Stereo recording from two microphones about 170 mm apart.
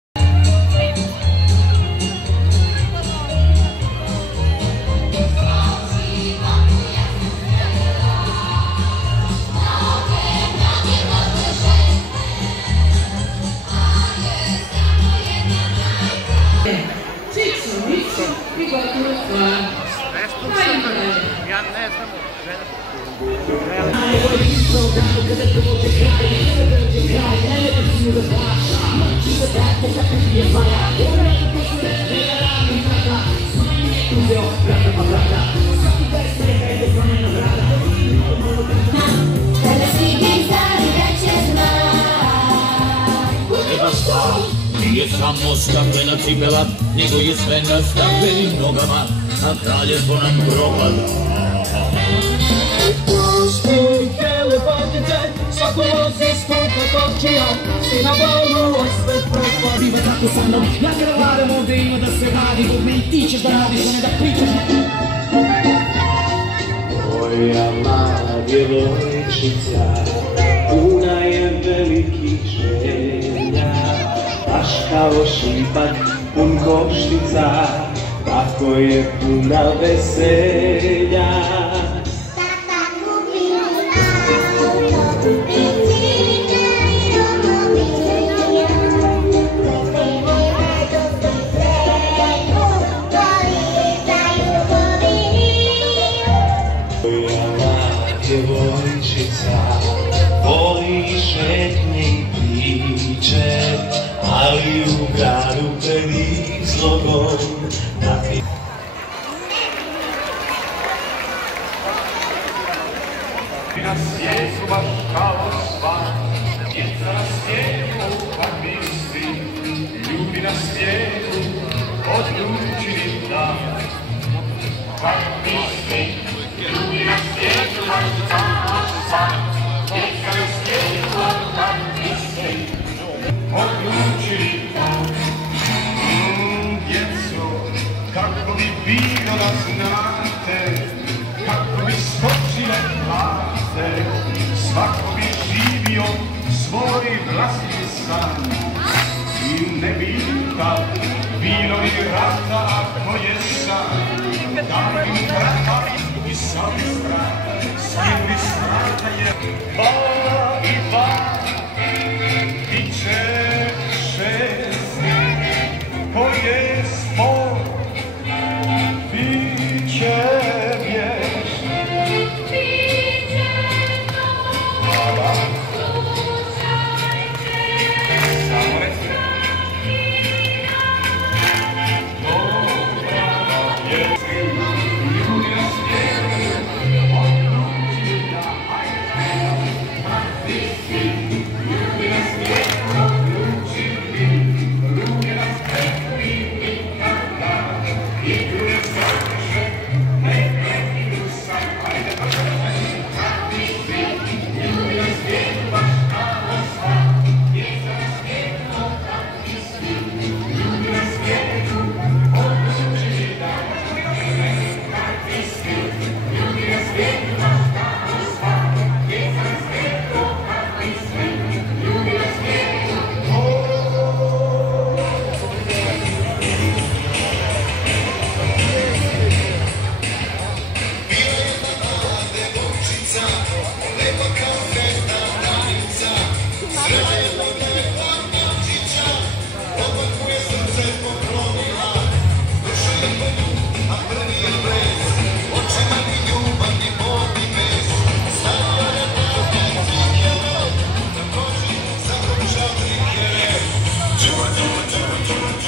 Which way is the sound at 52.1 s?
30° right (ahead or behind).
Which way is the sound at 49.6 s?
70° right (ahead or behind).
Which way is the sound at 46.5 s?
80° right.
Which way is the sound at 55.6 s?
5° left (ahead or behind).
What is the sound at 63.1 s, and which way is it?
Speech, 45° right (ahead or behind).